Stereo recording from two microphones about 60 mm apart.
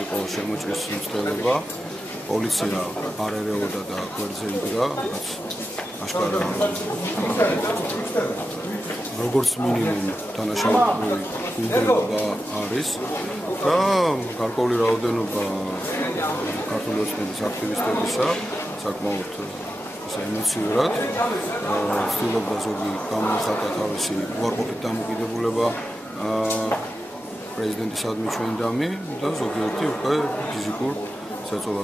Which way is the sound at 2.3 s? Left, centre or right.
Centre.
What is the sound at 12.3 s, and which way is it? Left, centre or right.
Speech, centre.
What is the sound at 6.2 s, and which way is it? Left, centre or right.
A man's voice, left.